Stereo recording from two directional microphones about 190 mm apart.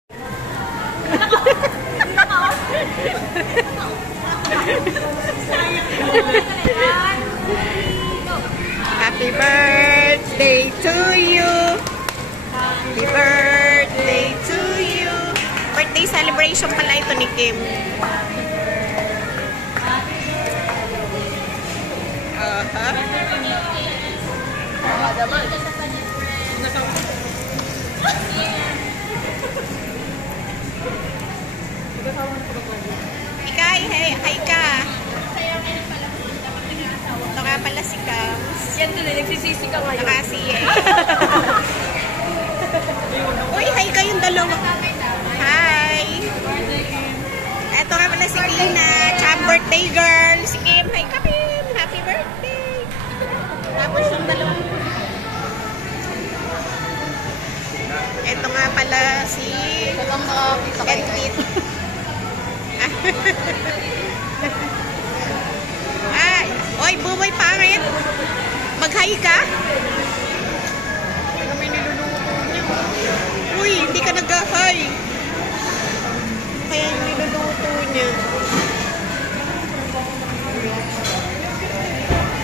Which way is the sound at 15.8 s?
5° right (ahead or behind).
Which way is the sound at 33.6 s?
Centre (ahead or behind).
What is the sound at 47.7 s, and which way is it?
Vehicle, 10° right (ahead or behind).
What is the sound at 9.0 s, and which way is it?
Music, 5° right (ahead or behind).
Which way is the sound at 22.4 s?
Centre (ahead or behind).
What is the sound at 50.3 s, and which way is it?
Music, 25° right (ahead or behind).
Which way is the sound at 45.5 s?
Centre (ahead or behind).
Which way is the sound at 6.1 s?
Centre (ahead or behind).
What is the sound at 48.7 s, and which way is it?
Child singing, 10° right (ahead or behind).